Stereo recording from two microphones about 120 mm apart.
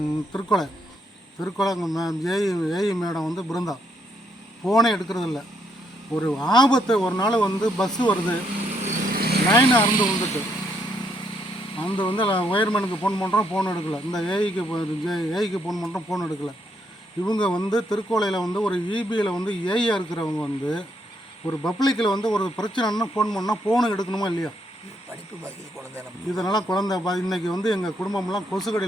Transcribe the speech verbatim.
திருக்கொலை திருக்கொலை AI AI madam வந்து பிருந்தா ஃபோனே எடுக்கிறதில்ல. ஒரு ஆபத்து ஒரு நாள் வந்து பஸ்ஸு வருது, லைன் அறுந்து விழுந்துட்டு அந்த வந்து ஒயர்மேனுக்கு ஃபோன் பண்ணுறோம், ஃபோன் எடுக்கலை. இந்த ஏஐக்கு ஏஐக்கு ஃபோன் பண்ணுறோம், ஃபோன் எடுக்கலை. இவங்க வந்து திருக்கோலையில் வந்து ஒரு இபியில் வந்து ஏஐயாக இருக்கிறவங்க வந்து ஒரு பப்ளிக்கில் வந்து ஒரு பிரச்சனைன்னா ஃபோன் பண்ணால் ஃபோனை எடுக்கணுமா இல்லையா? படிப்பு பாதிக்குது குழந்தை. இதனால் குழந்தை பா இன்றைக்கி வந்து எங்கள் குடும்பம்லாம் கொசுக்கடியில்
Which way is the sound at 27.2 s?
Centre (ahead or behind).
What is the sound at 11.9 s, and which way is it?
Speech, 45° left (ahead or behind).